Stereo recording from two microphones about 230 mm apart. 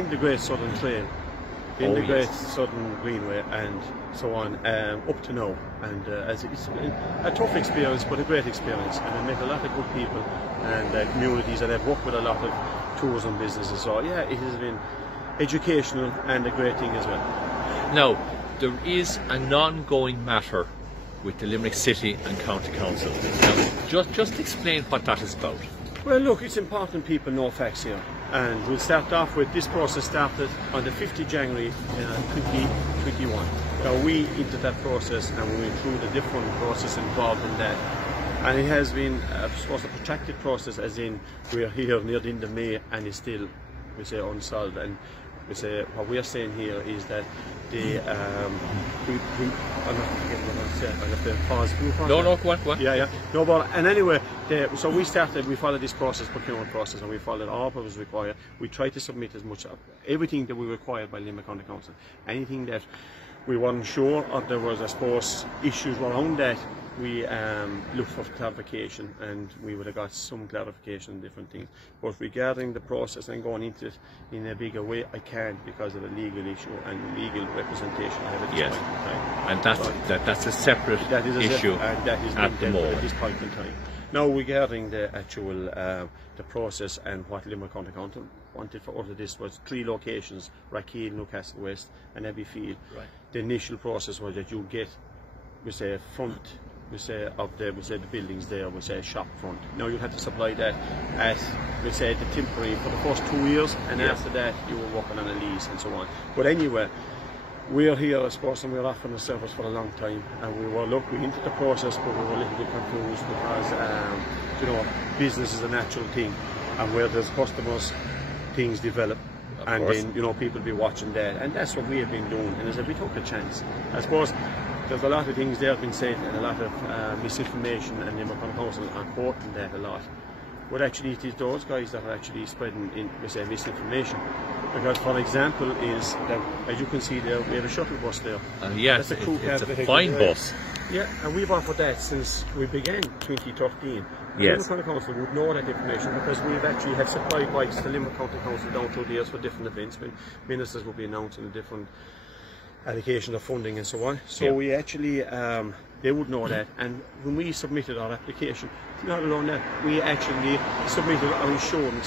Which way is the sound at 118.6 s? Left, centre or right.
Centre.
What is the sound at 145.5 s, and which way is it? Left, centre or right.
Speech, right.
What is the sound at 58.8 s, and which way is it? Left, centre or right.
Speech, centre.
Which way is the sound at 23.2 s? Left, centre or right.
Right.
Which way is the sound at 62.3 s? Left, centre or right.
Centre.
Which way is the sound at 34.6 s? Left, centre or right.
Centre.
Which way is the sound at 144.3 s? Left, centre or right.
Centre.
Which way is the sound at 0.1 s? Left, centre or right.
Centre.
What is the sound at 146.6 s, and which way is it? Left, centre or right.
Speech, centre.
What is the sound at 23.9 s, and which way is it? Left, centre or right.
Speech, centre.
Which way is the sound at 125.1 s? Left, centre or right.
Centre.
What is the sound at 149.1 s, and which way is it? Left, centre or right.
Speech, centre.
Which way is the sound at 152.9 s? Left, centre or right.
Centre.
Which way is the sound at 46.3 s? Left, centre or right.
Centre.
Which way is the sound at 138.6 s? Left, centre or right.
Centre.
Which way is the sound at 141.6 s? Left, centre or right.
Right.